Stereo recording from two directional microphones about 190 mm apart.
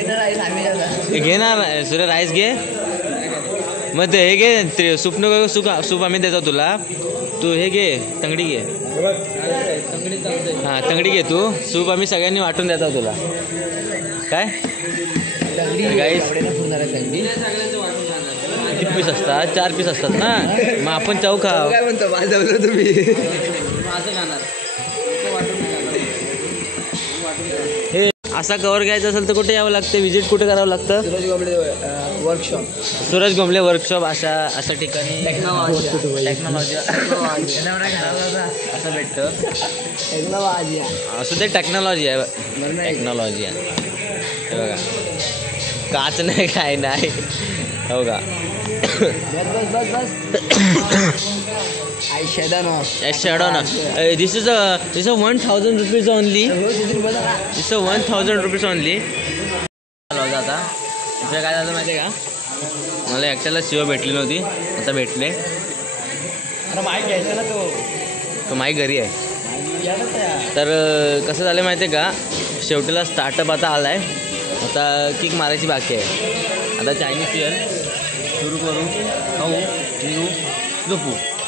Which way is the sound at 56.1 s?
45° left (ahead or behind).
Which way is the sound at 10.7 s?
40° left (ahead or behind).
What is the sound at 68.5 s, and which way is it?
A man's voice, 5° left (ahead or behind).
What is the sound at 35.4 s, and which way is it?
A man's voice, 30° right (ahead or behind).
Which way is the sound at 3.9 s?
50° left (ahead or behind).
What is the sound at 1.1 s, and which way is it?
A man's voice, 15° left (ahead or behind).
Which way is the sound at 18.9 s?
5° right (ahead or behind).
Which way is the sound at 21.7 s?
50° left (ahead or behind).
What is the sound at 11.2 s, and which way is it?
A man's voice, 20° left (ahead or behind).